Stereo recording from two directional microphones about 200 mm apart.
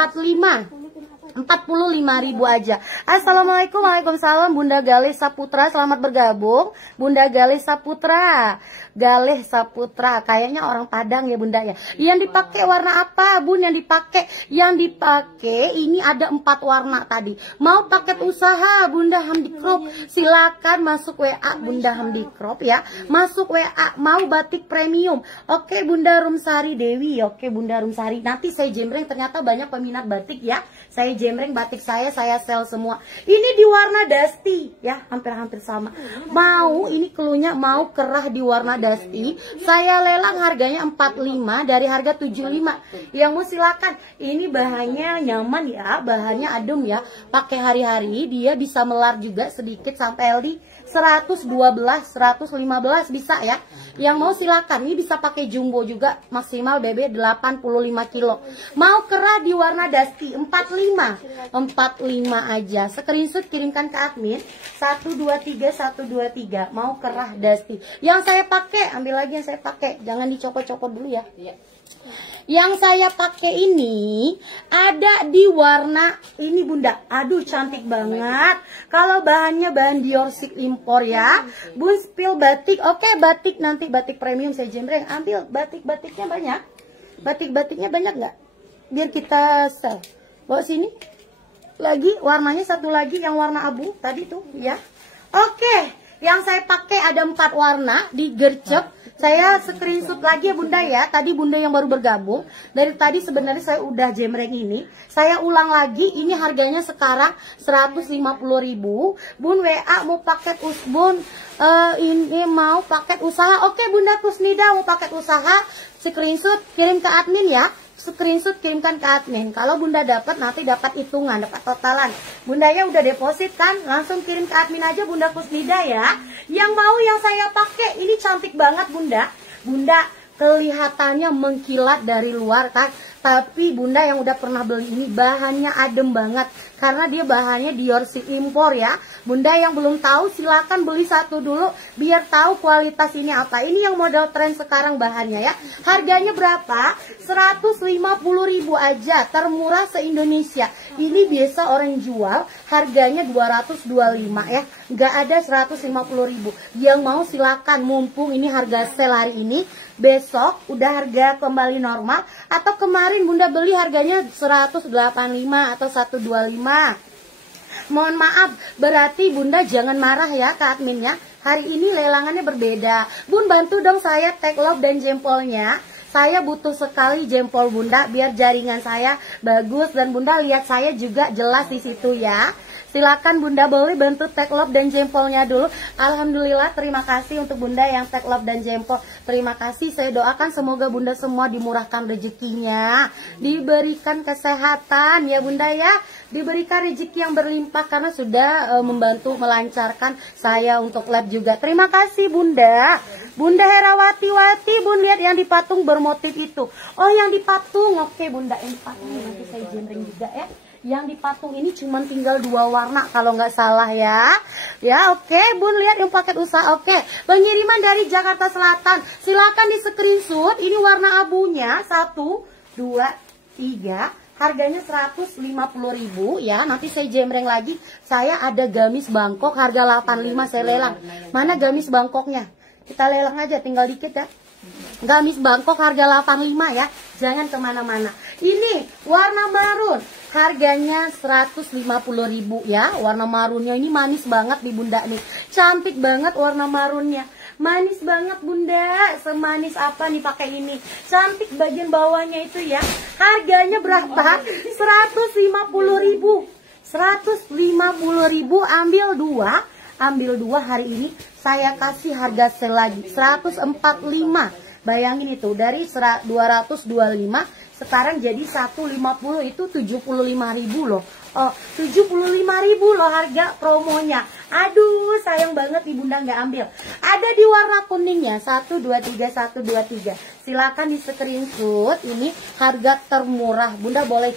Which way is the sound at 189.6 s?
20° right (ahead or behind).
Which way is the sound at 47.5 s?
25° right (ahead or behind).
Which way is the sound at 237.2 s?
15° right (ahead or behind).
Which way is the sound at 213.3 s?
15° right (ahead or behind).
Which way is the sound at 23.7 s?
15° right (ahead or behind).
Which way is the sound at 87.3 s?
15° right (ahead or behind).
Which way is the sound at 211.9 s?
15° right (ahead or behind).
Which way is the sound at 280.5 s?
15° right (ahead or behind).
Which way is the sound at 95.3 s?
15° right (ahead or behind).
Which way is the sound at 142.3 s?
15° right (ahead or behind).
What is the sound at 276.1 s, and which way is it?
A woman's voice, 15° right (ahead or behind).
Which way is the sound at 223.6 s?
15° right (ahead or behind).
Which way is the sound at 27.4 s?
Centre (ahead or behind).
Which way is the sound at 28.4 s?
15° right (ahead or behind).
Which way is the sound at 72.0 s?
20° right (ahead or behind).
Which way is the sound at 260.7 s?
15° right (ahead or behind).